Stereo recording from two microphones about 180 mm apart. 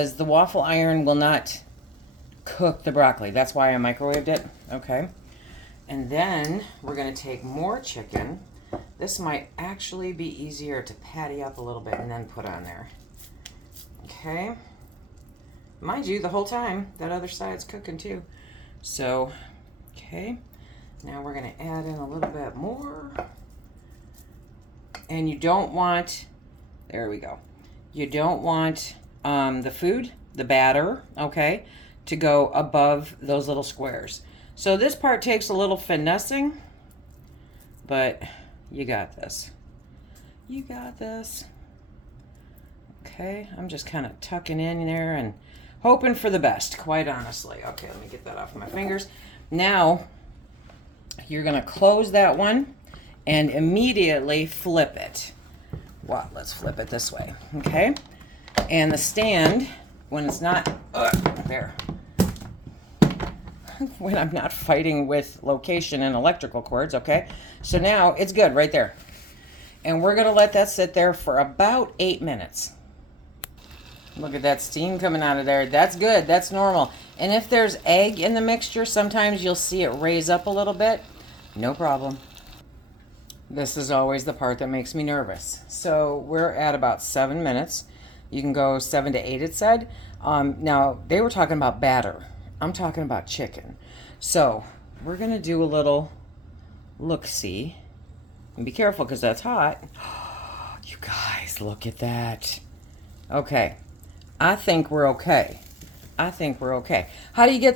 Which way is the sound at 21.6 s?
20° left (ahead or behind).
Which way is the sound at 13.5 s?
5° left (ahead or behind).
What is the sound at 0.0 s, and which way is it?
Speech, 40° left (ahead or behind).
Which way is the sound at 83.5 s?
25° left (ahead or behind).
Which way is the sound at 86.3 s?
35° left (ahead or behind).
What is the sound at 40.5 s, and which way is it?
Speech, 35° left (ahead or behind).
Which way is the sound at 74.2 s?
20° left (ahead or behind).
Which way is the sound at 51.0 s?
45° left (ahead or behind).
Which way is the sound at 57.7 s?
40° left (ahead or behind).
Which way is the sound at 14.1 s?
20° left (ahead or behind).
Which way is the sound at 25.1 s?
25° left (ahead or behind).